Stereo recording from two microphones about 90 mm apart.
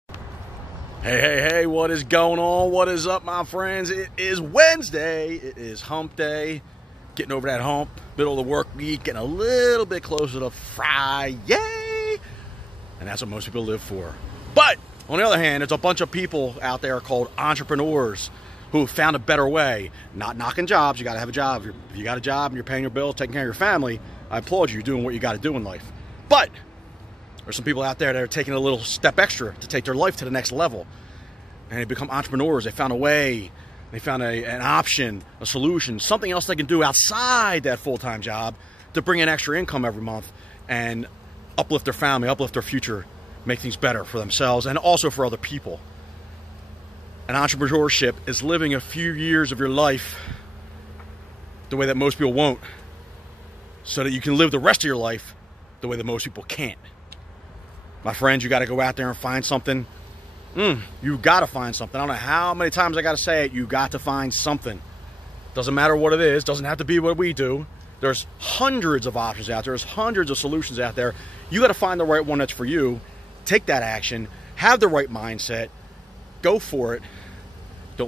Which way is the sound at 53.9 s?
5° left (ahead or behind).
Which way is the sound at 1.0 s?
15° left (ahead or behind).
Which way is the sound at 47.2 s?
5° left (ahead or behind).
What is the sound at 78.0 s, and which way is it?
Vehicle, 10° left (ahead or behind).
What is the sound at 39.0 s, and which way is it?
Speech, 15° left (ahead or behind).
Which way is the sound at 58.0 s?
10° left (ahead or behind).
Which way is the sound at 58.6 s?
5° left (ahead or behind).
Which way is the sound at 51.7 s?
10° left (ahead or behind).